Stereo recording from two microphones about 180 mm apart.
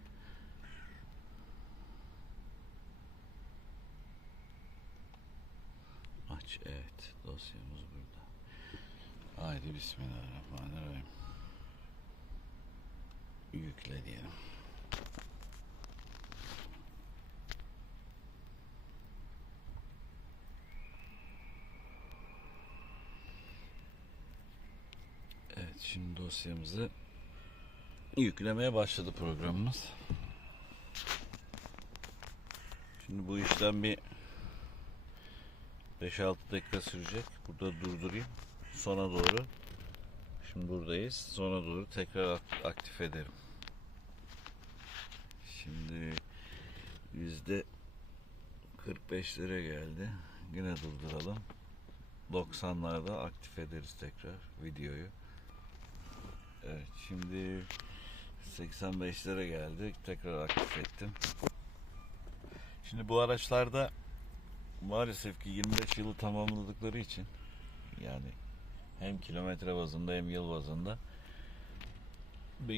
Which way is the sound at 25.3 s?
15° right (ahead or behind).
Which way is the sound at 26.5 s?
15° right (ahead or behind).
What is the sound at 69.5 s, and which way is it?
Speech, 25° right (ahead or behind).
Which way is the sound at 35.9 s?
10° right (ahead or behind).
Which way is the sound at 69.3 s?
15° right (ahead or behind).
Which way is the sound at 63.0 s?
5° right (ahead or behind).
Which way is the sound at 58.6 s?
15° right (ahead or behind).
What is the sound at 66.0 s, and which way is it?
Speech, 15° right (ahead or behind).